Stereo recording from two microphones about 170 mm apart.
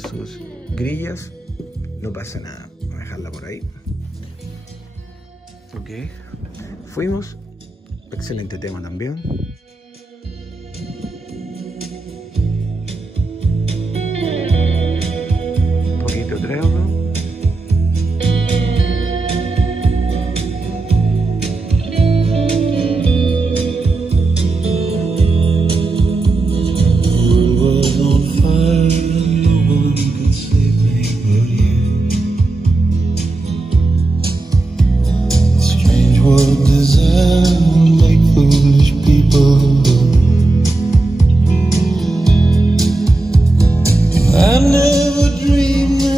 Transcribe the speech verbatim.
sus grillas, no pasa nada. Vamos a dejarla por ahí. Ok, fuimos. Excelente tema también. Un poquito treble. I never dreamed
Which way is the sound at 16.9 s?
40° right (ahead or behind).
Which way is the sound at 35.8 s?
5° left (ahead or behind).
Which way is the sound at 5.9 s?
Centre (ahead or behind).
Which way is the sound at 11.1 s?
35° right (ahead or behind).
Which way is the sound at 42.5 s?
20° right (ahead or behind).